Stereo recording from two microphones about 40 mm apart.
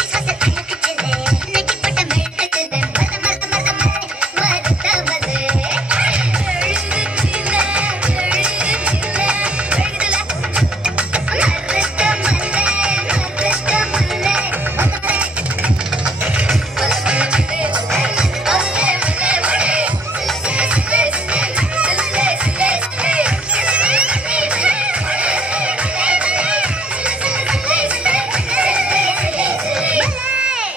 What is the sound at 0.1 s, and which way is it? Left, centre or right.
Music, right.